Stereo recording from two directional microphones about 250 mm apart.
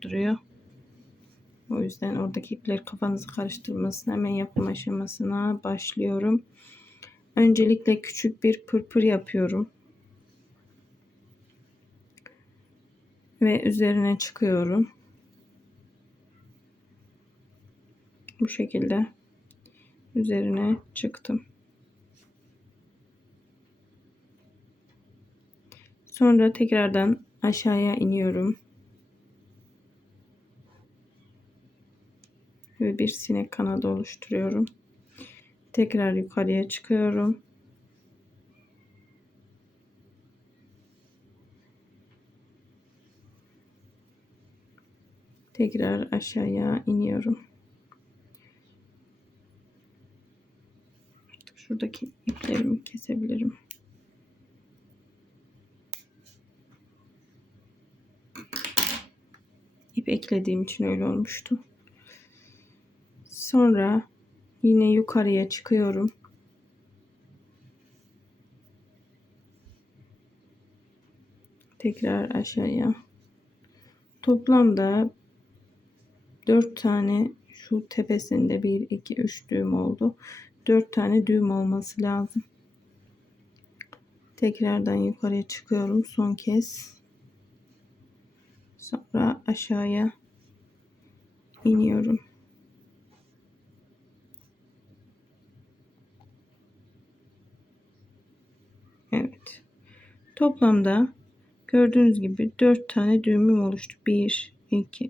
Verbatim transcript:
duruyor. O yüzden oradaki ipleri kafanızı karıştırmasın. Hemen yapım aşamasına başlıyorum. Öncelikle küçük bir pırpır yapıyorum. Ve üzerine çıkıyorum. Bu şekilde üzerine çıktım. Sonra tekrardan aşağıya iniyorum. Ve bir sinek kanadı oluşturuyorum. Tekrar yukarıya çıkıyorum. Tekrar aşağıya iniyorum. Artık şuradaki iplerimi kesebilirim. İp eklediğim için öyle olmuştu. Sonra yine yukarıya çıkıyorum. Tekrar aşağıya. Toplamda dört tane şu tepesinde bir iki üç düğüm oldu. dört tane düğüm olması lazım. Tekrardan yukarıya çıkıyorum son kez. Sonra aşağıya iniyorum. Evet. Toplamda gördüğünüz gibi dört tane düğümüm oluştu. bir, iki,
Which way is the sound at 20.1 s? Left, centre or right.
Centre.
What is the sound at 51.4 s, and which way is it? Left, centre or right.
Speech, centre.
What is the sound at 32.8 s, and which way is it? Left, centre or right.
Speech, centre.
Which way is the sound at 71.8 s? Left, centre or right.
Centre.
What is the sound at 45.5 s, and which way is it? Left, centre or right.
Speech, centre.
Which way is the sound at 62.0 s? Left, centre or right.
Centre.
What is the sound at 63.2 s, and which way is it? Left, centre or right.
Speech, centre.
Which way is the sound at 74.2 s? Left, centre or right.
Centre.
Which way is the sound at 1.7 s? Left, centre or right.
Centre.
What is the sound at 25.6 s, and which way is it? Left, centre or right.
Speech, centre.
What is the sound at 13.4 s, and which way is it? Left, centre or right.
Speech, centre.